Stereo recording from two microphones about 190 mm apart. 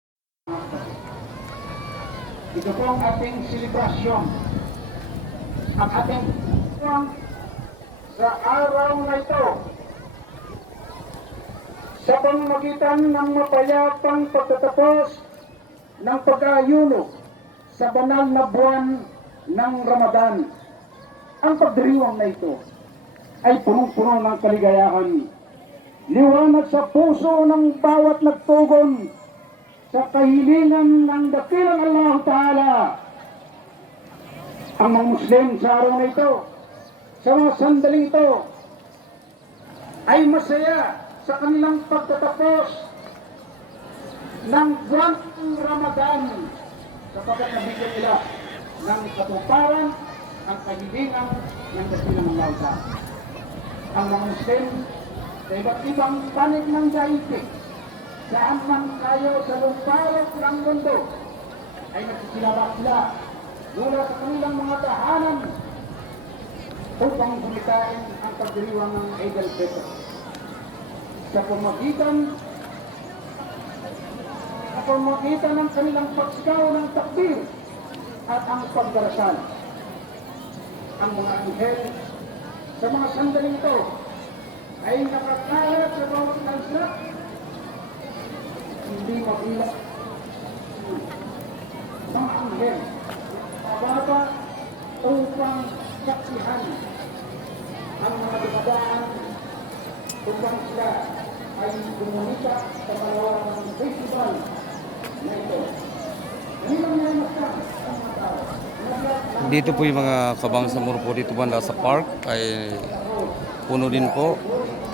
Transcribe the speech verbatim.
Ito po ang ating selebrasyon. Ang ating sa araw na ito sa pamamagitan ng mapayapang pagtatapos ng pag-aayuno sa banal na buwan ng Ramadan. Ang pagdiriwang na ito ay punong-puno ng kaligayahan, liwanag sa puso ng bawat nagtugon sa kahilingan ng dakilang Allah Ta'ala. Ang mga Muslim sa araw na ito, sa mga sandaling ito, ay masaya sa kanilang pagtatapos ng buwan ng Ramadan, sapagkat nabigyan nila ng katuparan ang kahilingan ng dakilang Allah Ta'ala. Ang mga Muslim sa iba't ibang panig ng daigdig, saan man tayo sa lupalot ng mundo, ay nagsisilabak sila mula sa kanilang mga tahanan upang gumitain ang pagdiriwang ng Eid al-Fitr. Sa pamagitan sa pamagitan ng kanilang pagsigaw ng takbir at ang pagdarasal. Ang mga anghel sa mga sandaling ito ay nakakalat sa bawat lansa, hindi mabilang mga anghel mababa upang saksihan ang mga dumadaan upang sila ay kumunita sa malawakang festival na ito. Dito po yung mga kabang sa Murpo dito banda sa park ay puno din po.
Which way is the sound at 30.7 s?
45° right (ahead or behind).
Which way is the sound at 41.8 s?
65° right (ahead or behind).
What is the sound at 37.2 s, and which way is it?
A man's voice, 45° right (ahead or behind).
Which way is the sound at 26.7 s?
25° right (ahead or behind).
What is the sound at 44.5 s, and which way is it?
Speech, 20° right (ahead or behind).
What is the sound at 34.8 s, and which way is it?
A man's voice, 45° right (ahead or behind).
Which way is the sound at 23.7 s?
40° right (ahead or behind).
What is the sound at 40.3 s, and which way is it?
Speech, 60° right (ahead or behind).